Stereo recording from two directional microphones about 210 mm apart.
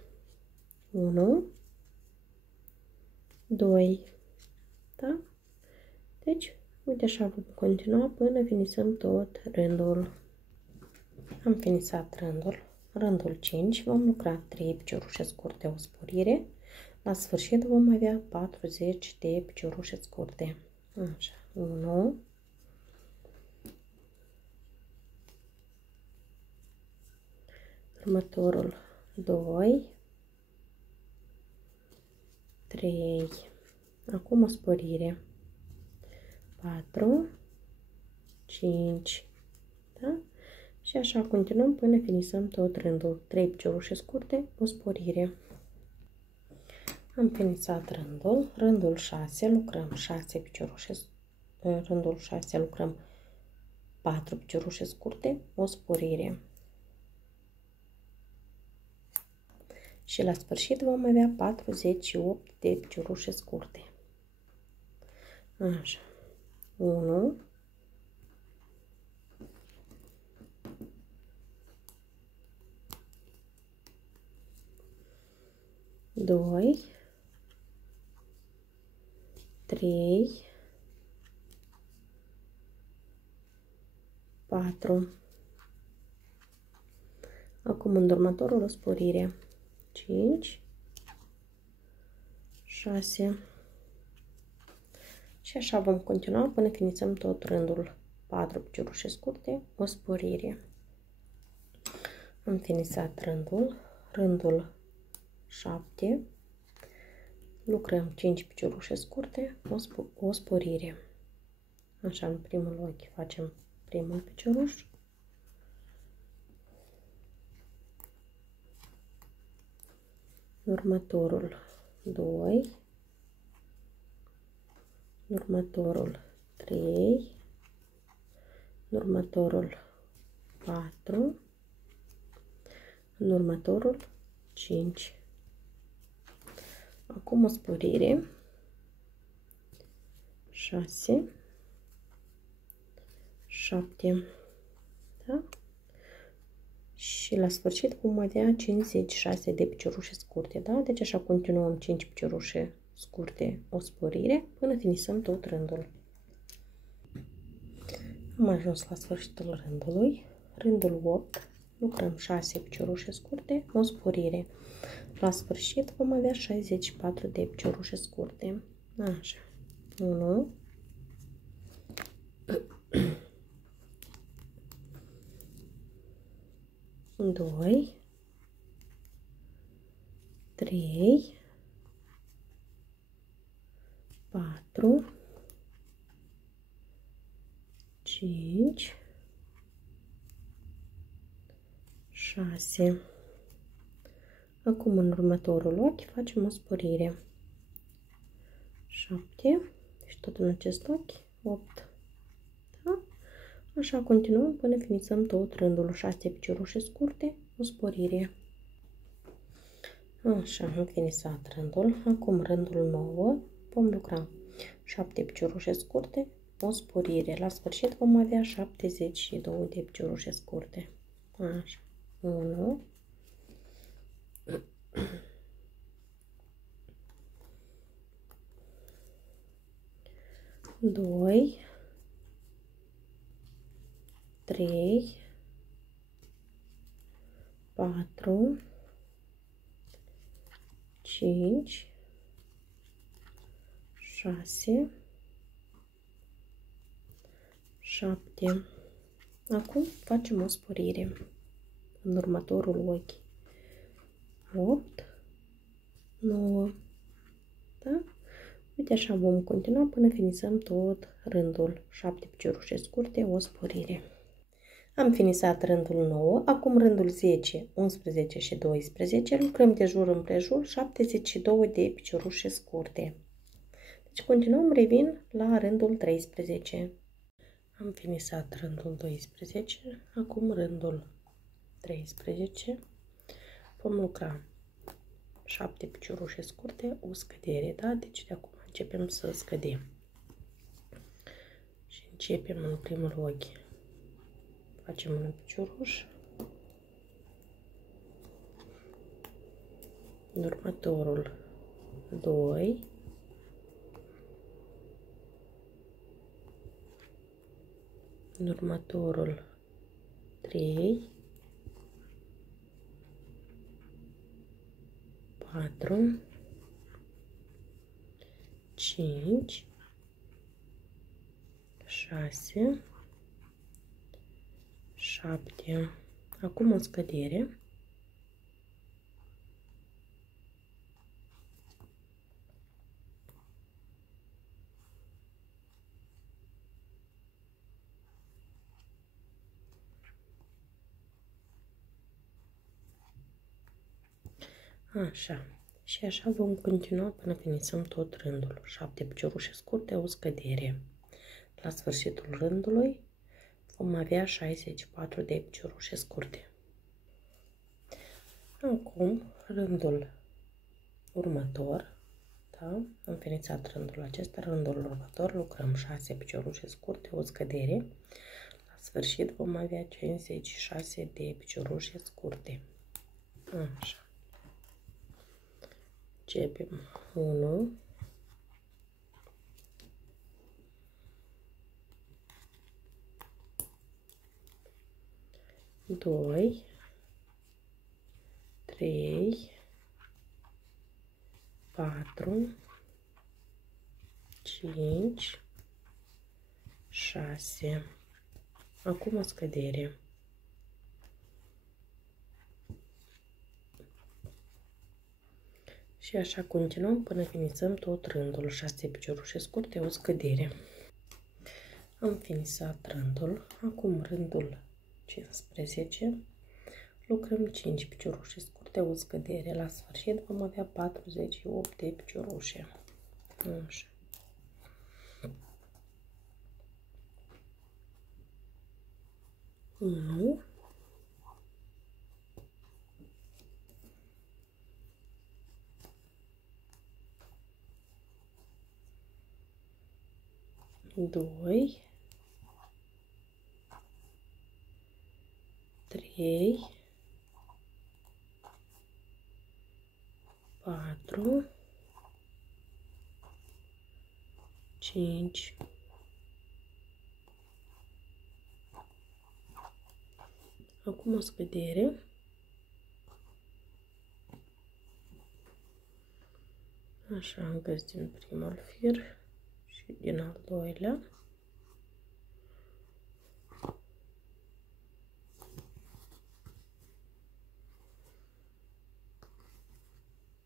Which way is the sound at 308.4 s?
5° right (ahead or behind).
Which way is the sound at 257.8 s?
10° right (ahead or behind).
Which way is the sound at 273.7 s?
5° right (ahead or behind).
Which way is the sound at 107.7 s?
Centre (ahead or behind).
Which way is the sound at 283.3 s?
Centre (ahead or behind).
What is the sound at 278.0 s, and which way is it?
Speech, centre (ahead or behind).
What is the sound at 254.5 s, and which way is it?
Speech, 10° right (ahead or behind).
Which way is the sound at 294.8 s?
5° right (ahead or behind).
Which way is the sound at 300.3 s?
5° right (ahead or behind).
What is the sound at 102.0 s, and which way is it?
Speech, centre (ahead or behind).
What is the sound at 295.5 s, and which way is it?
Speech, 25° right (ahead or behind).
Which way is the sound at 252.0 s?
5° right (ahead or behind).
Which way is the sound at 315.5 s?
5° right (ahead or behind).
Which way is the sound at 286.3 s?
55° left (ahead or behind).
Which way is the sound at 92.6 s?
10° right (ahead or behind).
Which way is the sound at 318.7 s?
5° right (ahead or behind).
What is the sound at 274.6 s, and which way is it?
Speech, 5° right (ahead or behind).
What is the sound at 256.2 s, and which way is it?
Speech, 10° right (ahead or behind).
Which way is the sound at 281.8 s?
Centre (ahead or behind).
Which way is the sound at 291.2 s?
5° right (ahead or behind).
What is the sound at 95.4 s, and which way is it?
Speech, 5° right (ahead or behind).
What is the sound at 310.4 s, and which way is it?
Speech, 5° right (ahead or behind).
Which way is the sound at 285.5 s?
Centre (ahead or behind).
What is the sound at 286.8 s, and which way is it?
Speech, centre (ahead or behind).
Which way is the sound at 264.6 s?
Centre (ahead or behind).